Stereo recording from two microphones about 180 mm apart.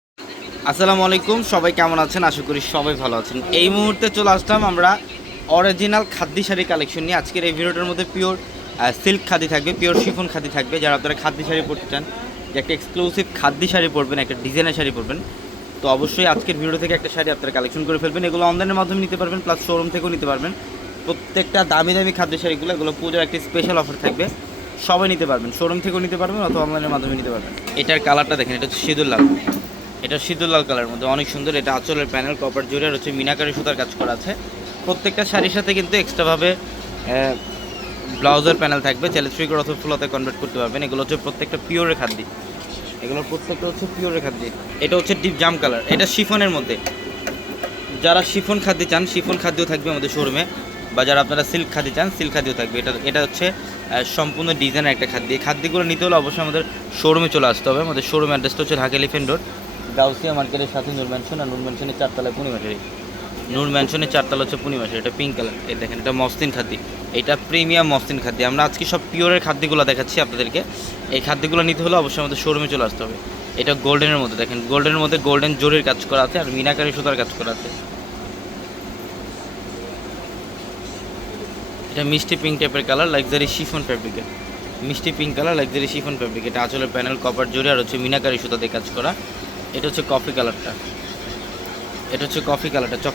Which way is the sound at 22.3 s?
Centre (ahead or behind).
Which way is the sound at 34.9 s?
10° right (ahead or behind).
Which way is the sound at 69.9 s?
Centre (ahead or behind).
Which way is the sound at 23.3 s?
10° left (ahead or behind).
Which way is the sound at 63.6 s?
Centre (ahead or behind).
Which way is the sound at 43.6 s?
15° right (ahead or behind).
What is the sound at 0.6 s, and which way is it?
Speech, 5° left (ahead or behind).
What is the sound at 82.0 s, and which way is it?
Speech, centre (ahead or behind).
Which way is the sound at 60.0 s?
20° right (ahead or behind).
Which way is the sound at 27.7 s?
Centre (ahead or behind).